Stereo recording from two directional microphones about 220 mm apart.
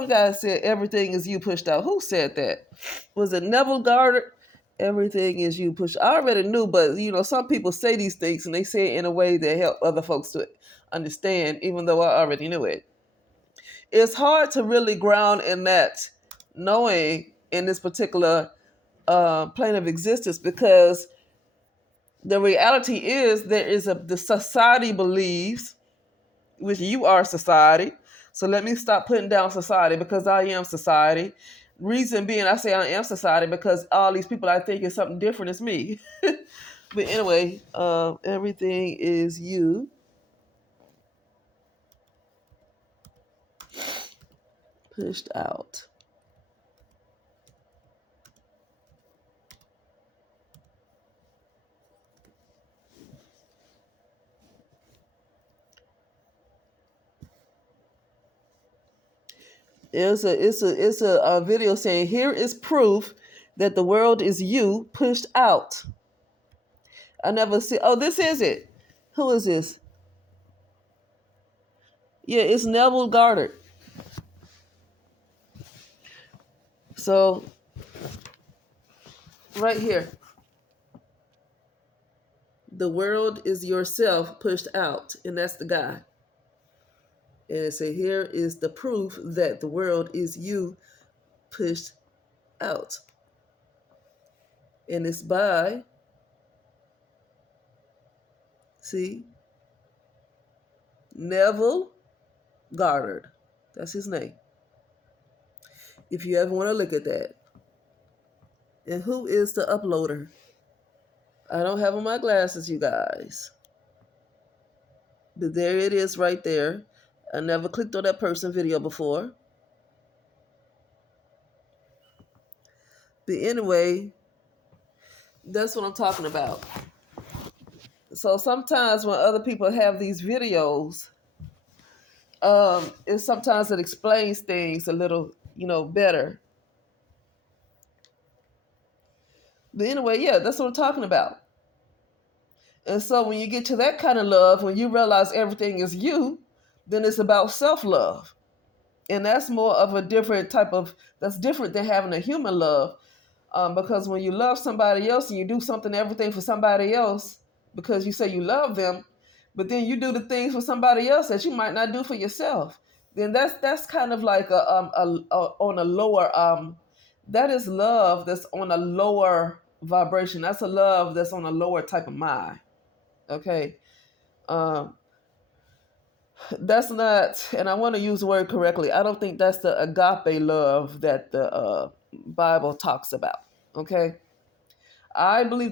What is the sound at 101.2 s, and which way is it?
Speech, 15° right (ahead or behind).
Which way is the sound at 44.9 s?
20° right (ahead or behind).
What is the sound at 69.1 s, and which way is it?
Speech, 15° right (ahead or behind).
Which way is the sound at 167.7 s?
25° left (ahead or behind).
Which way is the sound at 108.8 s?
15° right (ahead or behind).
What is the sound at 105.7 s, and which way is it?
Speech, 15° right (ahead or behind).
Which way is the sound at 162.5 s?
25° left (ahead or behind).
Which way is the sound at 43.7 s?
20° right (ahead or behind).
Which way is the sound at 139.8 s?
25° left (ahead or behind).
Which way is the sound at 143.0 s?
25° left (ahead or behind).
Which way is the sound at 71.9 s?
30° right (ahead or behind).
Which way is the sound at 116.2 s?
Centre (ahead or behind).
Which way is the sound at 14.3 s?
10° right (ahead or behind).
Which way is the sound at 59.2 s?
10° right (ahead or behind).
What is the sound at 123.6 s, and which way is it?
Speech, 10° right (ahead or behind).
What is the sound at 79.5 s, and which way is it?
Speech, 5° left (ahead or behind).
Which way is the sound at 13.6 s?
10° right (ahead or behind).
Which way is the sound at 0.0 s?
10° left (ahead or behind).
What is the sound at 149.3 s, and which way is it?
Speech, 25° left (ahead or behind).